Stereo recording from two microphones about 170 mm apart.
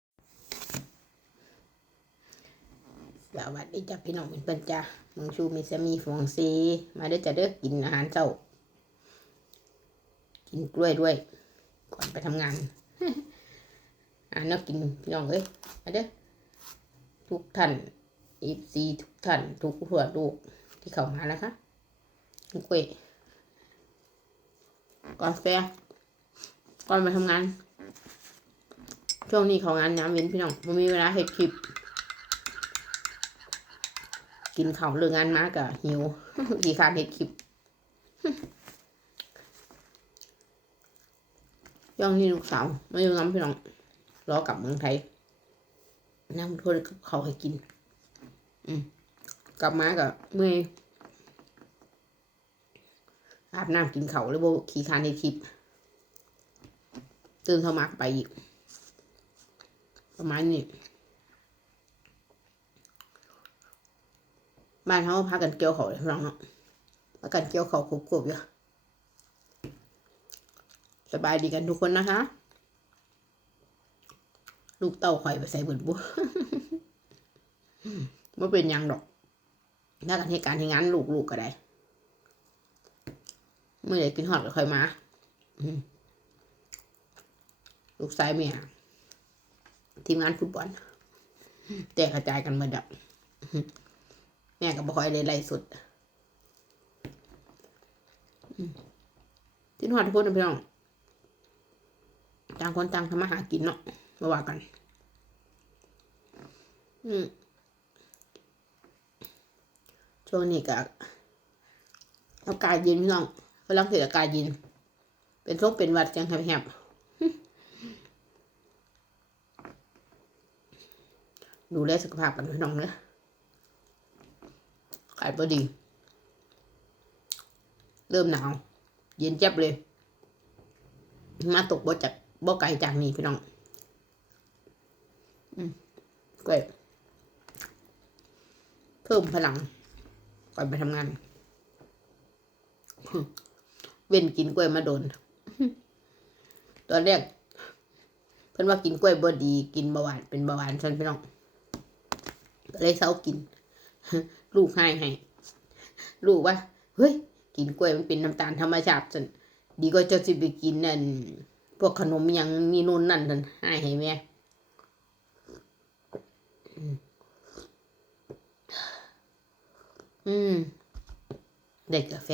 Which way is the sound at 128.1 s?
20° left (ahead or behind).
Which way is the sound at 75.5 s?
15° left (ahead or behind).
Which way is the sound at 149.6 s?
15° left (ahead or behind).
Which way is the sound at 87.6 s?
15° left (ahead or behind).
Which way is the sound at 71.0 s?
15° left (ahead or behind).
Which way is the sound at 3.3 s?
15° left (ahead or behind).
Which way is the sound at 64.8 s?
20° left (ahead or behind).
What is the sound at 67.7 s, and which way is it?
Speech, 20° left (ahead or behind).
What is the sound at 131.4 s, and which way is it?
Speech, 20° left (ahead or behind).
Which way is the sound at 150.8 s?
20° left (ahead or behind).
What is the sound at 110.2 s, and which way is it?
Speech, 20° left (ahead or behind).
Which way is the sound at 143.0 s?
20° left (ahead or behind).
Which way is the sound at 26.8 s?
15° left (ahead or behind).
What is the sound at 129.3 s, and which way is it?
Speech, 15° left (ahead or behind).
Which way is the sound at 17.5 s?
15° left (ahead or behind).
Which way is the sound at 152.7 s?
20° left (ahead or behind).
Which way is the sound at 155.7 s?
20° left (ahead or behind).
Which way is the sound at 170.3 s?
20° left (ahead or behind).